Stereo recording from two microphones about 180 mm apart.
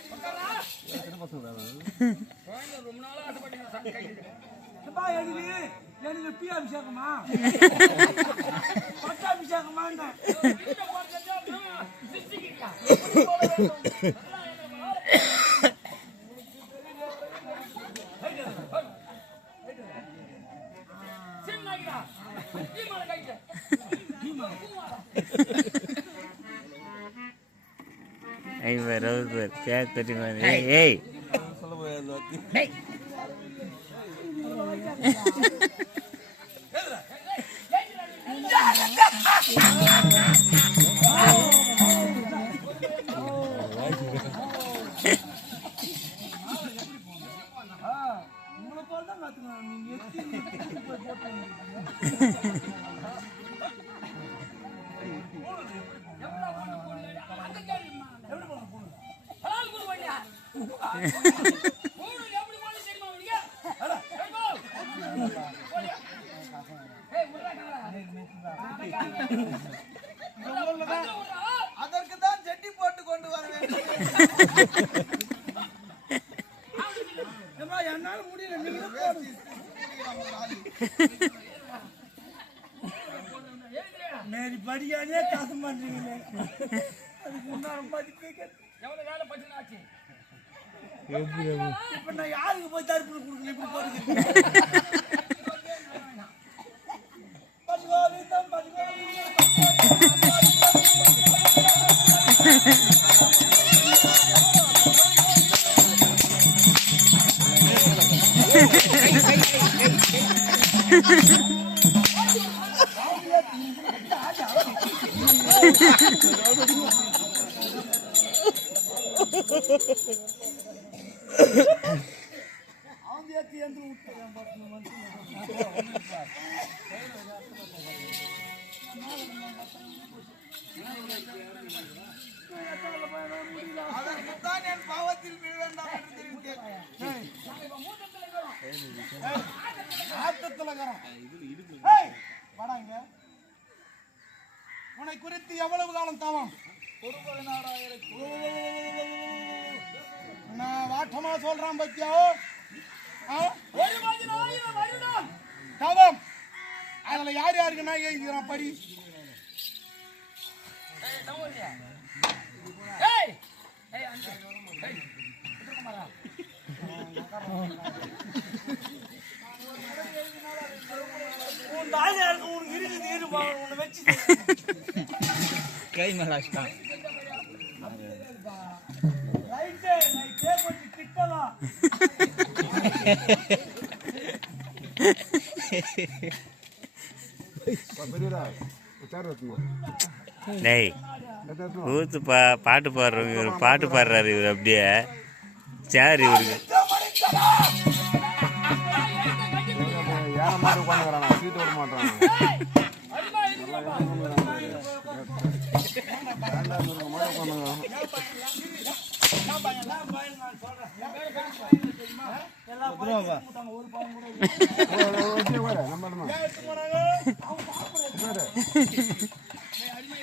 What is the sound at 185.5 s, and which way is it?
Speech, 65° right (ahead or behind).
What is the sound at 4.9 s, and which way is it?
Speech, centre (ahead or behind).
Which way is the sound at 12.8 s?
55° left (ahead or behind).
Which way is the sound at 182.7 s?
75° right (ahead or behind).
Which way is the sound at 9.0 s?
5° right (ahead or behind).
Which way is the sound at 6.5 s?
5° right (ahead or behind).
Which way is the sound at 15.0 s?
90° right.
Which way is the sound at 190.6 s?
10° right (ahead or behind).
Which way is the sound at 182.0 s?
10° right (ahead or behind).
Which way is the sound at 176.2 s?
65° right (ahead or behind).